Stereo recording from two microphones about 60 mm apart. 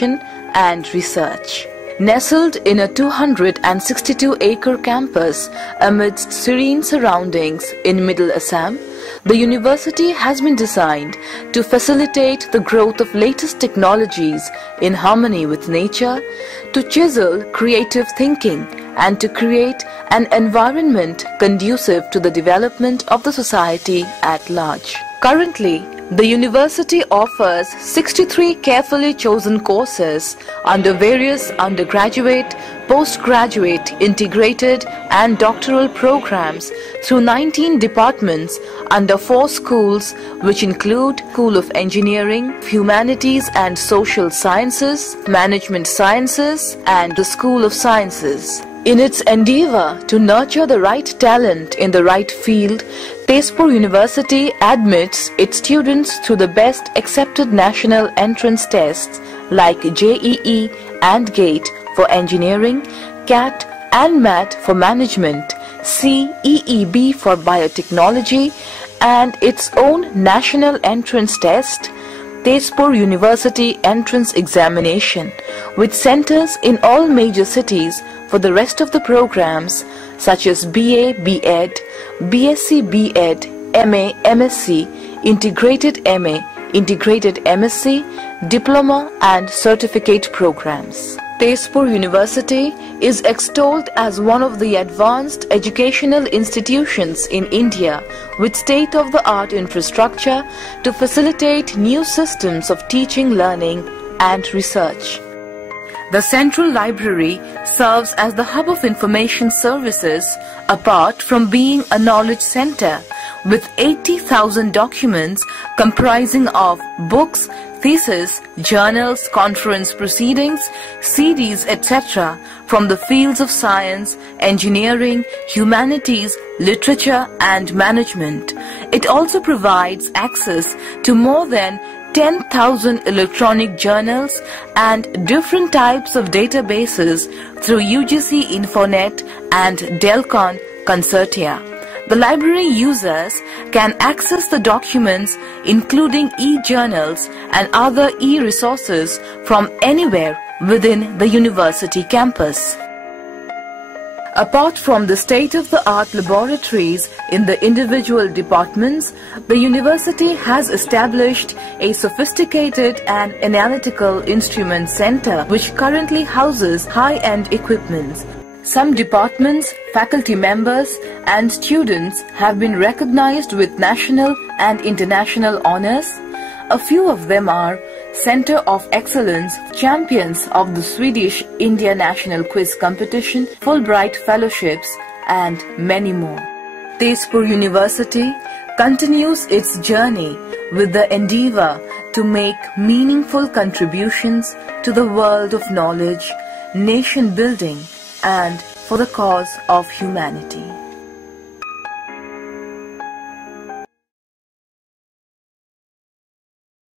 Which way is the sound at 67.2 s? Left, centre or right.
Centre.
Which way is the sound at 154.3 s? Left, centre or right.
Right.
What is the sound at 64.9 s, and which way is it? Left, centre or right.
Music, centre.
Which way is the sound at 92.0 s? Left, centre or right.
Centre.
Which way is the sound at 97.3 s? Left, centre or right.
Centre.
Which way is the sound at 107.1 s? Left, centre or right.
Centre.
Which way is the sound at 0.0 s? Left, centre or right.
Centre.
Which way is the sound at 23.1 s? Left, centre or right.
Centre.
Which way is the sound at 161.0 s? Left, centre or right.
Right.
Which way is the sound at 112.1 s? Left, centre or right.
Centre.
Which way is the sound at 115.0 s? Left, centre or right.
Right.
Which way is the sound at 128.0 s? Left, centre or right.
Right.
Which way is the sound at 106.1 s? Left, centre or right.
Right.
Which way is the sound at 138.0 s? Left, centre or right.
Right.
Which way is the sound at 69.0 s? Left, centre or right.
Centre.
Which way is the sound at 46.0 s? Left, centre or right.
Centre.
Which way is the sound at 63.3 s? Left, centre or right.
Centre.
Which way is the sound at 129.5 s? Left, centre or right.
Centre.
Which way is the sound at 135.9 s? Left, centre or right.
Right.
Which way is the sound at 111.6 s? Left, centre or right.
Right.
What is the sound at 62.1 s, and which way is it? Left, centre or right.
Music, left.